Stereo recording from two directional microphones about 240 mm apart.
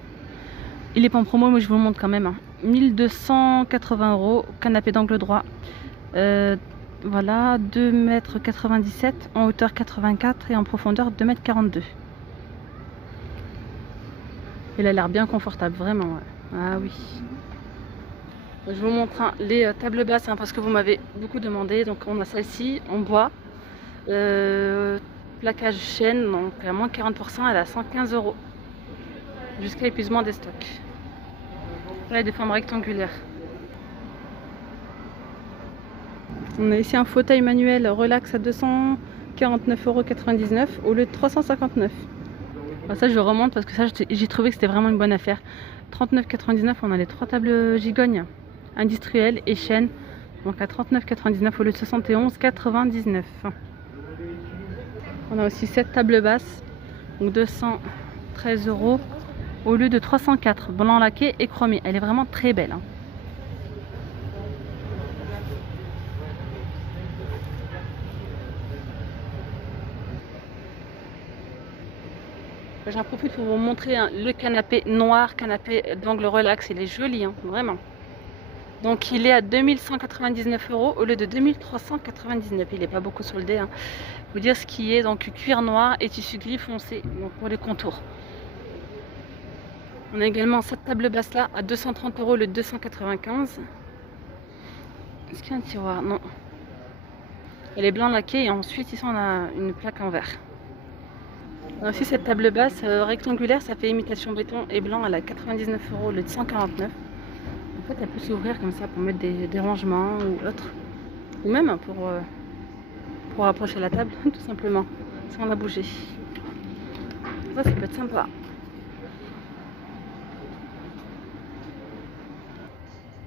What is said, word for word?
Il est pas en promo, mais je vous le montre quand même. Hein. mille deux cent quatre-vingts euros, canapé d'angle droit. Euh, voilà, deux mètres quatre-vingt-dix-sept, en hauteur quatre-vingt-quatre et en profondeur deux mètres quarante-deux. Il a l'air bien confortable, vraiment. Ouais. Ah oui. Je vous montre hein, les euh, tables basses hein, parce que vous m'avez beaucoup demandé. Donc on a celle-ci en bois. Euh, plaquage chêne, donc à moins quarante pour cent, elle a cent quinze euros. Jusqu'à épuisement des stocks. Là, il y a des formes rectangulaires. On a ici un fauteuil manuel relax à deux cent quarante-neuf euros quatre-vingt-dix-neuf au lieu de trois cent cinquante-neuf. Alors ça, je remonte parce que ça, j'ai trouvé que c'était vraiment une bonne affaire. trente-neuf quatre-vingt-dix-neuf, on a les trois tables gigognes industrielles et chêne. Donc à trente-neuf quatre-vingt-dix-neuf au lieu de soixante et onze quatre-vingt-dix-neuf. On a aussi cette table basse, donc deux cent treize euros. Au lieu de trois cent quatre, blanc laqué et chromé. Elle est vraiment très belle. Hein. J'en profite pour vous montrer hein, le canapé noir, canapé d'angle relax. Il est joli, hein, vraiment. Donc il est à deux mille cent quatre-vingt-dix-neuf euros au lieu de deux mille trois cent quatre-vingt-dix-neuf. Il n'est pas beaucoup soldé. Hein. Vous dire ce qui est, donc cuir noir et tissu gris foncé donc pour les contours. On a également cette table basse là à deux cent trente euros le deux cent quatre-vingt-quinze. Est-ce qu'il y a un tiroir? Non. Elle est blanc laquée et ensuite ici on a une plaque en verre. On a aussi cette table basse euh, rectangulaire, ça fait imitation béton et blanc, elle a quatre-vingt-dix-neuf euros au lieu de cent quarante-neuf. En fait elle peut s'ouvrir comme ça pour mettre des, des rangements ou autre. Ou même pour, euh, pour approcher la table tout simplement, sans la bouger. Ça, ça peut être sympa.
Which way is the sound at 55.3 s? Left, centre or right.
Centre.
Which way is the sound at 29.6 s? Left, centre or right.
Centre.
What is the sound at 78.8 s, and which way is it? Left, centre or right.
Speech, right.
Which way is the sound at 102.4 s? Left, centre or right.
Centre.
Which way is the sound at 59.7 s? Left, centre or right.
Centre.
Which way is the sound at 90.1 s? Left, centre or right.
Centre.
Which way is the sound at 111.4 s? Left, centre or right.
Centre.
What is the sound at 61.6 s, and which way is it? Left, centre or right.
Speech, centre.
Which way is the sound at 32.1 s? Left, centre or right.
Centre.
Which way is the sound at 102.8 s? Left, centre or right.
Centre.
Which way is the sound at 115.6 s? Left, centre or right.
Centre.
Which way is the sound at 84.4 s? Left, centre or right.
Right.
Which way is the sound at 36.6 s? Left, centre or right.
Centre.